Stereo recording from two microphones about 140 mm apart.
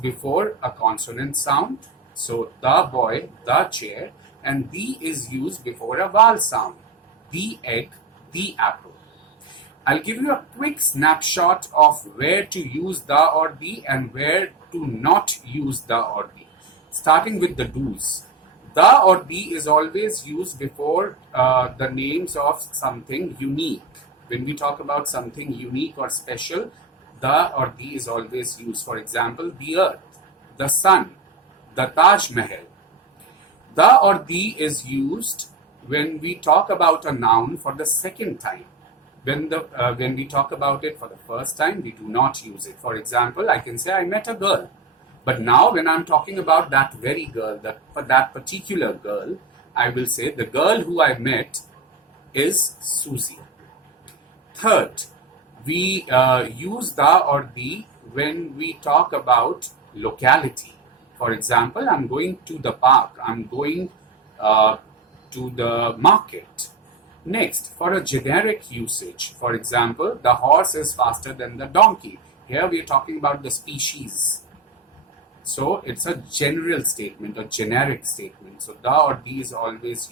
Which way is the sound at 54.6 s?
35° left (ahead or behind).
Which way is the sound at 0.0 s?
35° left (ahead or behind).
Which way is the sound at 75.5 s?
35° left (ahead or behind).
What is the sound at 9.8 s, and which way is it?
Speech, 35° left (ahead or behind).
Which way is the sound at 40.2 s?
35° left (ahead or behind).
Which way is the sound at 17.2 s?
35° left (ahead or behind).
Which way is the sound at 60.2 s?
30° left (ahead or behind).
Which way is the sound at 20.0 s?
35° left (ahead or behind).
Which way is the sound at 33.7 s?
35° left (ahead or behind).